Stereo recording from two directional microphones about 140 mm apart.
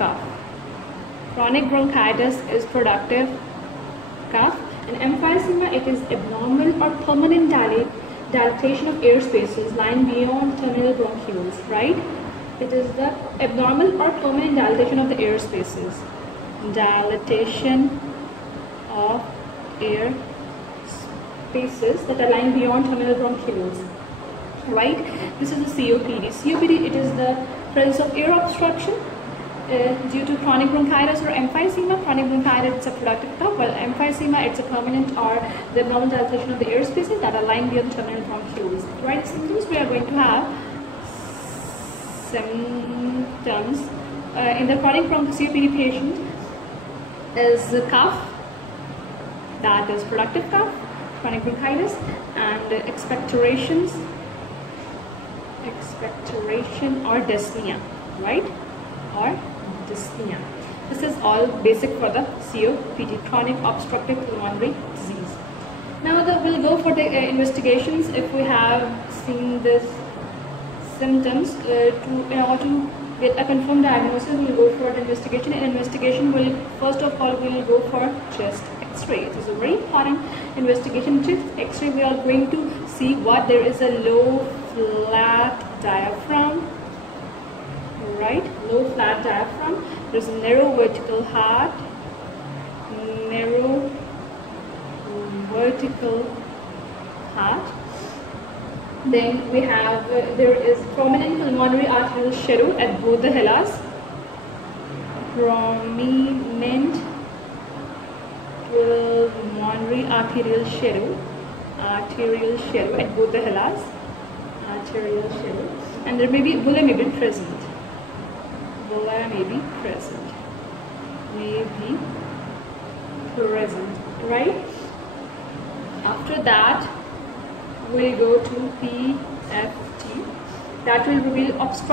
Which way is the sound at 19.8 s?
65° left (ahead or behind).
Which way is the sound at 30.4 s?
65° left (ahead or behind).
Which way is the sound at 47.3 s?
65° left (ahead or behind).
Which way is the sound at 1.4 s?
65° left (ahead or behind).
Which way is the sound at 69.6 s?
65° left (ahead or behind).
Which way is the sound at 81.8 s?
65° left (ahead or behind).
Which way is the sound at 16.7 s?
65° left (ahead or behind).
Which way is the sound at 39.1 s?
65° left (ahead or behind).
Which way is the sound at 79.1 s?
60° left (ahead or behind).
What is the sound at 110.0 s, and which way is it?
Speech, 65° left (ahead or behind).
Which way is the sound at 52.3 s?
70° left (ahead or behind).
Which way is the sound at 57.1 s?
65° left (ahead or behind).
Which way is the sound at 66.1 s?
70° left (ahead or behind).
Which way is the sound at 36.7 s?
65° left (ahead or behind).